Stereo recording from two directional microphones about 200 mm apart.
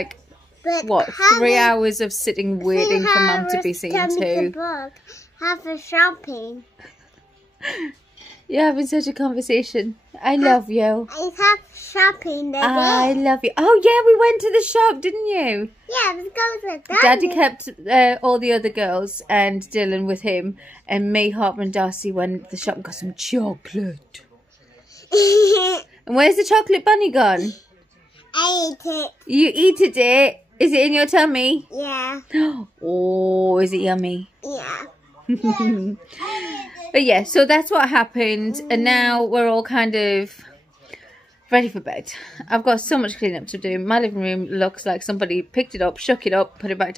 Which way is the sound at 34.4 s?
15° left (ahead or behind).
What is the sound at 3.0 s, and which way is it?
A child's voice, 15° left (ahead or behind).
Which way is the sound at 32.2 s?
5° right (ahead or behind).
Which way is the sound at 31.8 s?
15° left (ahead or behind).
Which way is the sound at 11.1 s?
15° left (ahead or behind).